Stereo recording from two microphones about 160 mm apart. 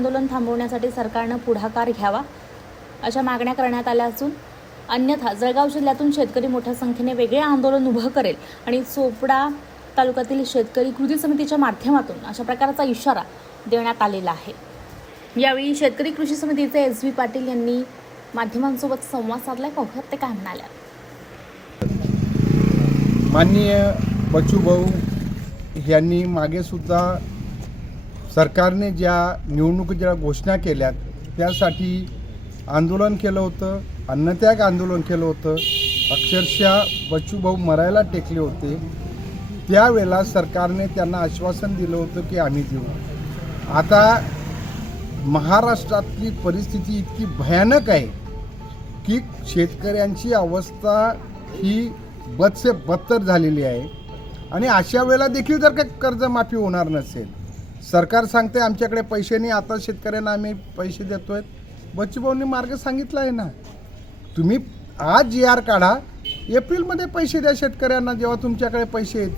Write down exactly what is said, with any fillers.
आंदोलन थांबवण्यासाठी सरकारनं पुढाकार घ्यावा अशा मागण्या करण्यात आल्या असून अन्यथा जळगाव जिल्ह्यातून शेतकरी मोठ्या संख्येने वेगळे आंदोलन उभं करेल आणि चोपडा तालुक्यातील शेतकरी कृती समितीच्या माध्यमातून अशा प्रकारचा इशारा देण्यात आलेला आहे। यावेळी शेतकरी कृषी समितीचे एस व्ही पाटील यांनी माध्यमांसोबत संवाद साधलाय। पाहूयात ते काय म्हणाले। माननीय बच्चूभाऊ यांनी मागे सुद्धा सरकारने ज्या निवडणुकीच्या घोषणा केल्यात त्यासाठी आंदोलन केलं होतं, अन्नत्याग आंदोलन केलं होतं, अक्षरशः बच्चूभाऊ मरायला टेकले होते। त्यावेळेला सरकारने त्यांना आश्वासन दिलं होतं की आम्ही देऊ। आता महाराष्ट्रातली परिस्थिती इतकी भयानक आहे की शेतकऱ्यांची अवस्था ही बद से बदतर झालेली आहे आणि अशा वेळेला देखील जर का कर्जमाफी होणार नसेल, सरकार सांगते आमच्याकडे पैसे नाही, आता शेतकऱ्यांना आम्ही पैसे देतोय। बच्चूभाऊंनी मार्ग सांगितला आहे ना, तुम्ही आज जी आर काढा, एप्रिलमध्ये पैसे द्या शेतकऱ्यांना जेव्हा तुमच्याकडे पैसे येतील।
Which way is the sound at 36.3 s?
30° left (ahead or behind).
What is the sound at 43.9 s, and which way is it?
Speech, 5° left (ahead or behind).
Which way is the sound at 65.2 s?
30° left (ahead or behind).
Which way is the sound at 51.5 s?
Centre (ahead or behind).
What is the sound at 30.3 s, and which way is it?
Speech, 30° left (ahead or behind).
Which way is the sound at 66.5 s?
30° left (ahead or behind).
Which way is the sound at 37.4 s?
10° left (ahead or behind).